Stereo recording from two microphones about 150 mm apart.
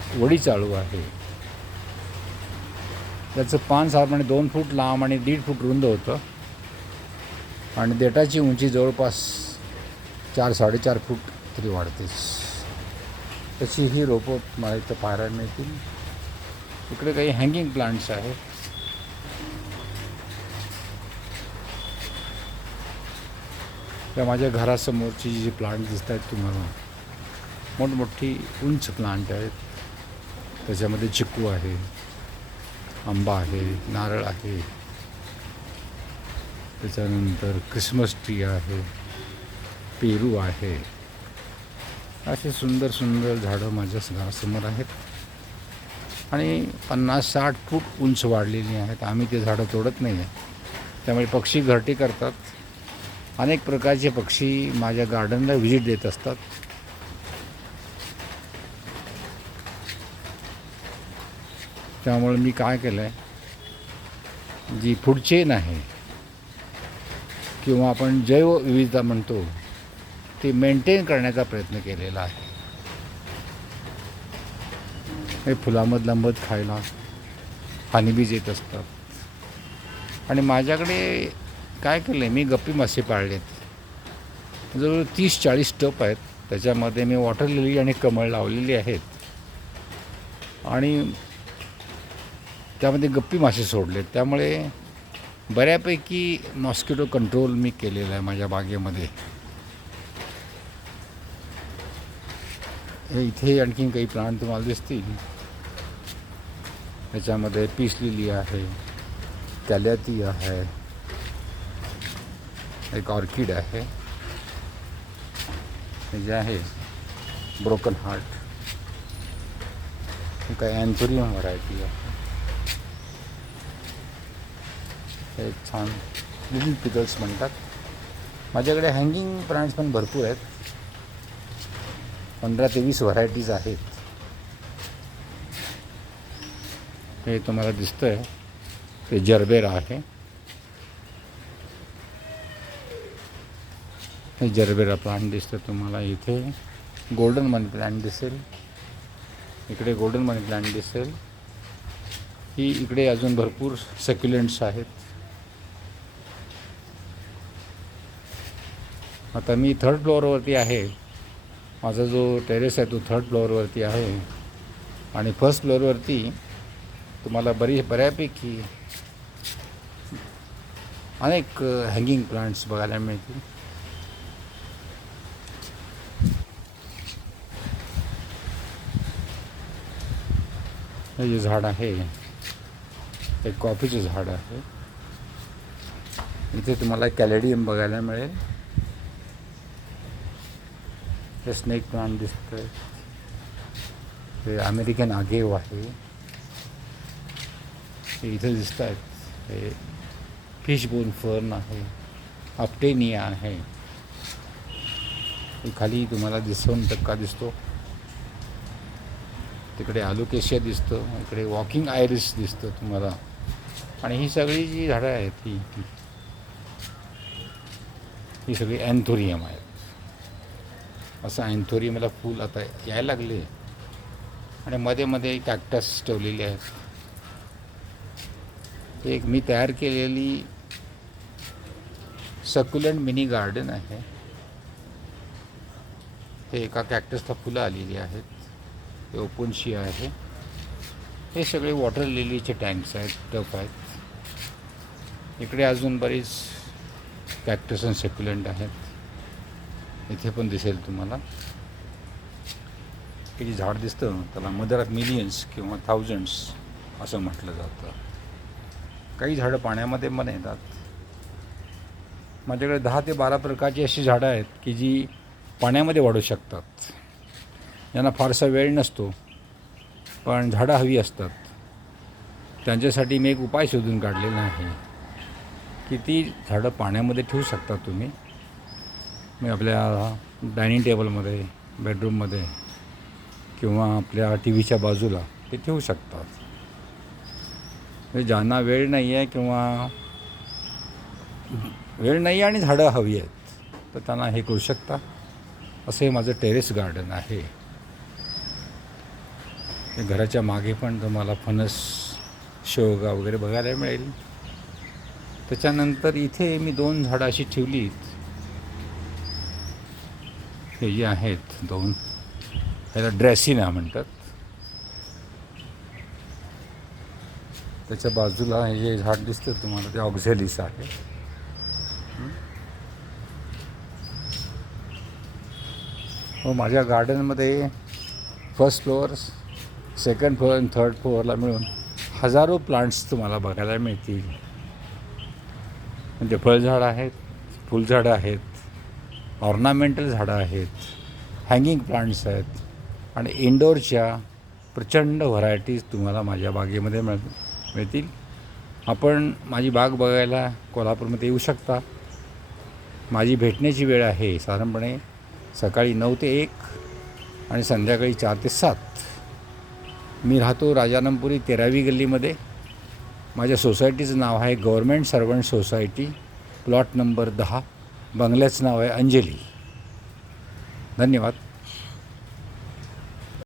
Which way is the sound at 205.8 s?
15° right (ahead or behind).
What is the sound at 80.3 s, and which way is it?
Speech, 5° right (ahead or behind).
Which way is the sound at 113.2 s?
25° right (ahead or behind).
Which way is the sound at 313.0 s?
15° right (ahead or behind).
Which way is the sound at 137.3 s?
5° right (ahead or behind).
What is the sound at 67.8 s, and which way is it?
Speech, 5° right (ahead or behind).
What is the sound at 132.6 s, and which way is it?
Speech, 20° right (ahead or behind).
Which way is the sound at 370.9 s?
15° right (ahead or behind).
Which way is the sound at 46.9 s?
Centre (ahead or behind).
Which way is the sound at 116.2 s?
15° right (ahead or behind).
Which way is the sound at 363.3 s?
20° right (ahead or behind).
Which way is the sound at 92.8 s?
5° right (ahead or behind).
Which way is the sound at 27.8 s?
5° left (ahead or behind).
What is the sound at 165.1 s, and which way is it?
Speech, 15° right (ahead or behind).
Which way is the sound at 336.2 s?
10° right (ahead or behind).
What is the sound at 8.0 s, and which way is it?
Speech, 30° right (ahead or behind).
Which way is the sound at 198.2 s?
Centre (ahead or behind).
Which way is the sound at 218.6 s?
10° right (ahead or behind).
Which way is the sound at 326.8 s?
20° right (ahead or behind).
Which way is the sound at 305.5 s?
10° right (ahead or behind).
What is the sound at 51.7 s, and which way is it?
Speech, 5° left (ahead or behind).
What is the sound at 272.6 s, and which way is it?
A man's voice, 10° right (ahead or behind).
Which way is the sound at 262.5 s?
10° right (ahead or behind).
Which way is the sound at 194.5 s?
10° right (ahead or behind).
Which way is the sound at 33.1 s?
5° left (ahead or behind).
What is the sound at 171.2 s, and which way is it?
Speech, 15° right (ahead or behind).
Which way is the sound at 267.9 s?
10° right (ahead or behind).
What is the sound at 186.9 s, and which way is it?
Speech, 15° right (ahead or behind).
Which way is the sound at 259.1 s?
5° right (ahead or behind).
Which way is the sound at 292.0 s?
15° right (ahead or behind).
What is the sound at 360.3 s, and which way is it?
A man's voice, 20° right (ahead or behind).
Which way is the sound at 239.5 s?
5° right (ahead or behind).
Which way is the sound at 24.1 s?
Centre (ahead or behind).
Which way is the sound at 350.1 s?
10° right (ahead or behind).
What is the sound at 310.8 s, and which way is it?
Speech, 5° right (ahead or behind).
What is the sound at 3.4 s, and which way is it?
Speech, 15° right (ahead or behind).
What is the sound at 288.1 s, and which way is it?
Speech, 15° right (ahead or behind).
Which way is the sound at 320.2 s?
15° right (ahead or behind).